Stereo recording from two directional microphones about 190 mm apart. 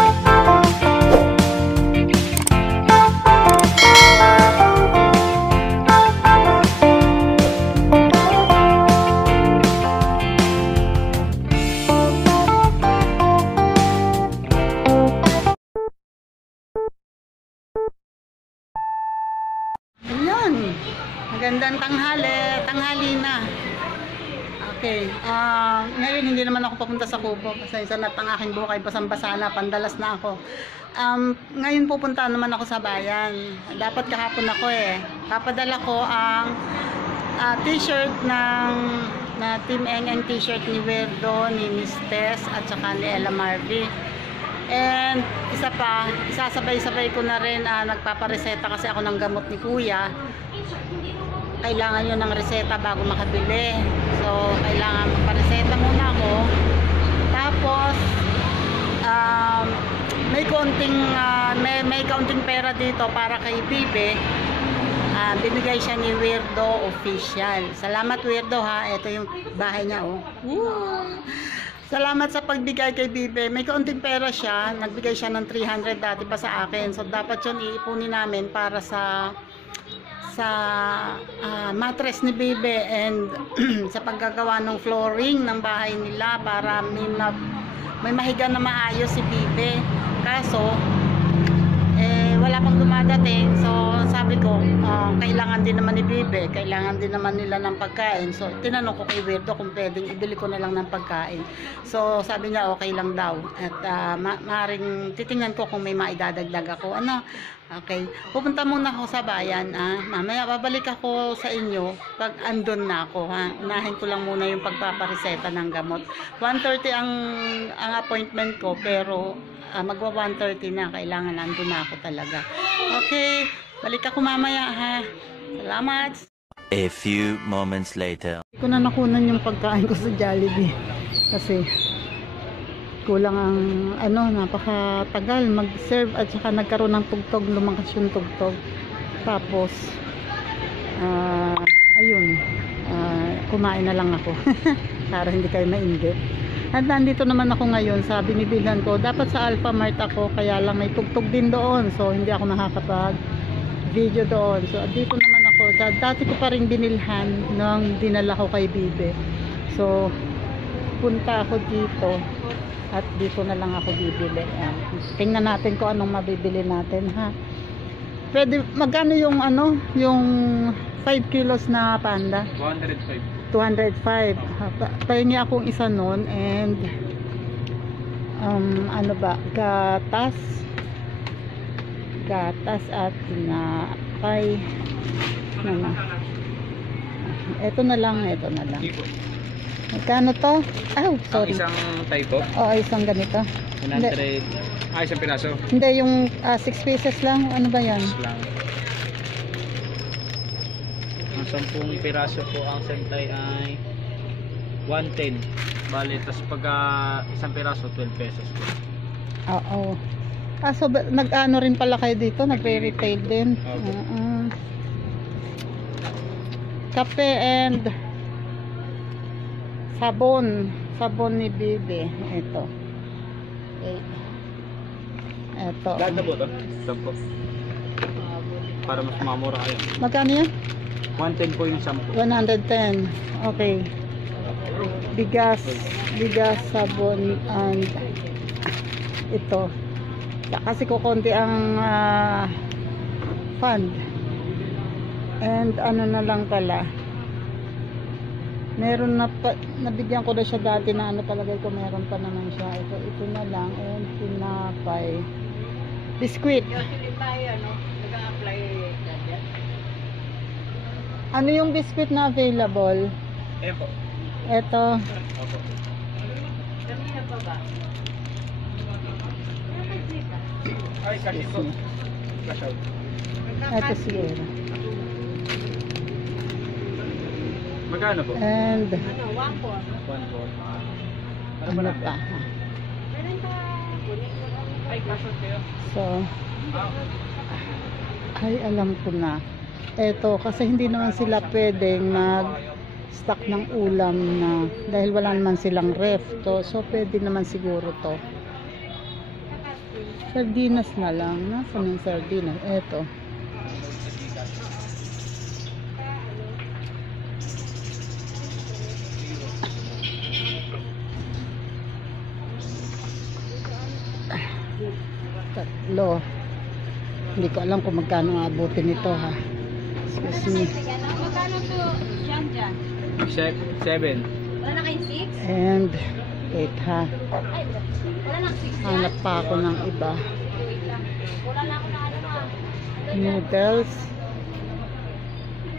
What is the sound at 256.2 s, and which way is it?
Speech, centre (ahead or behind).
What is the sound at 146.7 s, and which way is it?
Speech, 5° right (ahead or behind).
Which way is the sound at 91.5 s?
5° left (ahead or behind).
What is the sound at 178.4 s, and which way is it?
Speech, 10° left (ahead or behind).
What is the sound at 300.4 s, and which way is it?
A woman's voice, 30° right (ahead or behind).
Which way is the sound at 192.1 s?
20° right (ahead or behind).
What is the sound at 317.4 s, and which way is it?
Speech, centre (ahead or behind).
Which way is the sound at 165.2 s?
Centre (ahead or behind).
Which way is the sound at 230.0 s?
20° right (ahead or behind).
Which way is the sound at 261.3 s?
15° right (ahead or behind).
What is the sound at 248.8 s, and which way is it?
Speech, 15° right (ahead or behind).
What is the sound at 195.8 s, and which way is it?
Speech, 20° right (ahead or behind).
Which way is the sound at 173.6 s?
15° right (ahead or behind).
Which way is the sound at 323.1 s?
30° right (ahead or behind).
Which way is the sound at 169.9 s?
5° right (ahead or behind).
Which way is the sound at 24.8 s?
Centre (ahead or behind).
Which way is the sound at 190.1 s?
15° right (ahead or behind).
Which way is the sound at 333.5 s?
10° right (ahead or behind).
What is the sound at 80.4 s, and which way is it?
Speech, 10° left (ahead or behind).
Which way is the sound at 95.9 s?
Centre (ahead or behind).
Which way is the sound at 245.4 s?
15° right (ahead or behind).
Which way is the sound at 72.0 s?
10° left (ahead or behind).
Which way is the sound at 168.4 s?
Centre (ahead or behind).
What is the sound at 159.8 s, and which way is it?
Speech, centre (ahead or behind).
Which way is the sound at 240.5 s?
15° right (ahead or behind).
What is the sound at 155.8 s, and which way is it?
Speech, 5° left (ahead or behind).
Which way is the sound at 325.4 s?
10° right (ahead or behind).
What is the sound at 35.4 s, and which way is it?
Speech, centre (ahead or behind).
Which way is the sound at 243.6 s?
20° right (ahead or behind).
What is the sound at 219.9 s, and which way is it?
Speech, 10° right (ahead or behind).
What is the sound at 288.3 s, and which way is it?
A woman's voice, 10° right (ahead or behind).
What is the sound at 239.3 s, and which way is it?
Speech, 15° right (ahead or behind).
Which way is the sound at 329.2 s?
Centre (ahead or behind).